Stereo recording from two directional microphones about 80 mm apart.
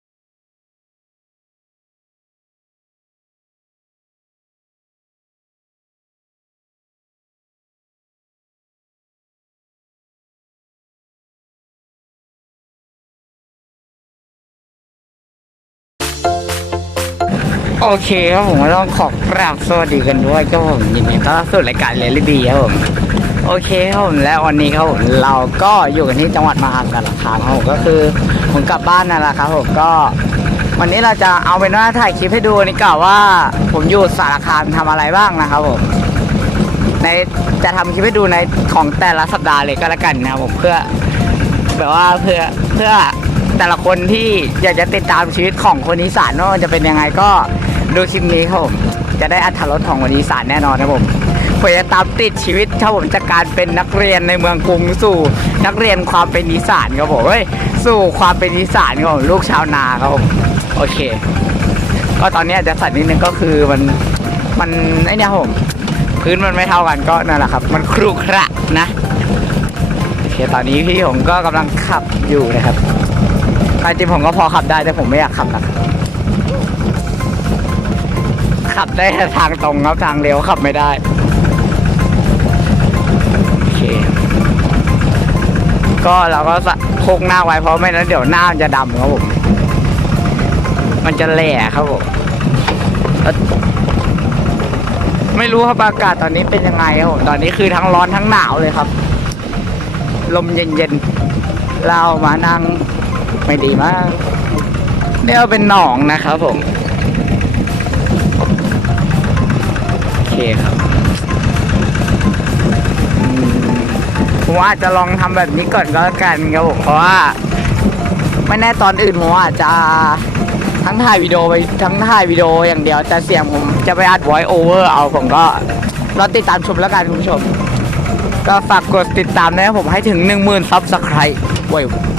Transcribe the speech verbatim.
โอเคครับผมก็ต้องขอบกราบสวัสดีกันด้วยครับผมยินดีต้อนรับสู่รายการเรลลี่บีครับผมโอเคครับผมและวันนี้ครับผมเราก็อยู่กันที่จังหวัดมหาสารคามครับผมก็คือผมกลับบ้านนั่นแหละครับผมก็วันนี้เราจะเอาเป็นว่าถ่ายคลิปให้ดูนี่กล่าวว่าผมอยู่สารคามทำอะไรบ้างนะครับผมในจะทำคลิปให้ดูในของแต่ละสัปดาห์เลยก็แล้วกันนะครับผมเพื่อแบบว่าเพื่อเพื่อแต่ละคนที่อยากจะติดตามชีวิตของคนอีสานว่าจะเป็นยังไงก็ดูคลิปนี้ครับผมจะได้อรรถรสของคนอีสานแน่นอนครับผมผมจะตามติดชีวิตครับผมจากการเป็นนักเรียนในเมืองกรุงสู่นักเรียนความเป็นอีสานครับผมเฮ้ยสู่ความเป็นอีสานครับผมลูกชาวนาครับผมโอเคก็ตอนนี้จะสั่นนิดนึงก็คือมันมันไอ้นี่ครับผมพื้นมันไม่เท่ากันก็นั่นแหละครับมันครุขระนะโอเคตอนนี้พี่ผมก็กำลังขับอยู่นะครับจริงผมก็พอขับได้แต่ผมไม่อยากขับนะขับได้ทางตรงครับทางเลี้ยวขับไม่ได้โอเคก็เราก็โคกหน้าไว้เพราะไม่นั้นเดี๋ยวหน้ามันจะดำครับผมมันจะแหล่ครับผมไม่รู้ครับอากาศตอนนี้เป็นยังไงครับผมตอนนี้คือทั้งร้อนทั้งหนาวเลยครับลมเย็นๆเรามานั่งไม่ดีมากเนี่ยเป็นหนองนะครับผมโอเคครับผมอาจจะลองทำแบบนี้ก่อนก็แล้วกันครับผมเพราะว่าไม่แน่ตอนอื่นผมอาจจะทั้งถ่ายวิดีโอไปทั้งถ่ายวิดีโออย่างเดียวแต่เสียงผมจะไปอัด voice over เอาผมก็รอติดตามชมแล้วกันคุณผู้ชมก็ฝากกดติดตามนะครับผมให้ถึง หนึ่งหมื่น ซับสไครบ์ไว้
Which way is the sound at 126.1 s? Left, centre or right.
Left.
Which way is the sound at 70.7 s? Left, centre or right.
Left.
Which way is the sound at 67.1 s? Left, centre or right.
Left.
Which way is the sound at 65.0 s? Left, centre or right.
Left.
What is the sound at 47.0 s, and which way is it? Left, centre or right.
Speech, left.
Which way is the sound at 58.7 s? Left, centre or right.
Centre.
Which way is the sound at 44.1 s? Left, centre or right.
Centre.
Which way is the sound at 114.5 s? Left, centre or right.
Centre.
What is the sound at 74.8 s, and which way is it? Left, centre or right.
Speech, left.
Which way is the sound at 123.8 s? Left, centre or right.
Left.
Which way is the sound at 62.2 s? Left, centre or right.
Left.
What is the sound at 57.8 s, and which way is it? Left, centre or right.
Speech, left.